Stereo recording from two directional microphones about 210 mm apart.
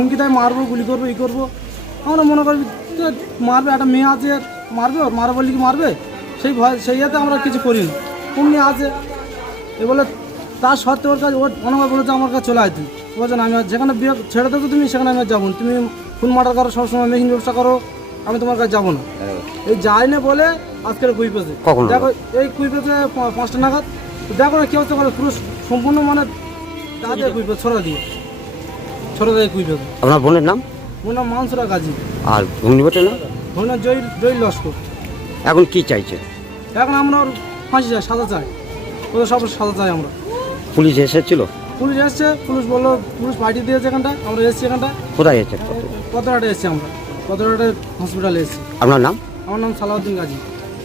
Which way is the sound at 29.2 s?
20° left (ahead or behind).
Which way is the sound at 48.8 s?
15° left (ahead or behind).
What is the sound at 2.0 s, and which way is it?
A man's voice, 20° left (ahead or behind).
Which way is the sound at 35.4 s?
20° left (ahead or behind).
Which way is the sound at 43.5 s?
20° left (ahead or behind).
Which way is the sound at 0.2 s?
25° left (ahead or behind).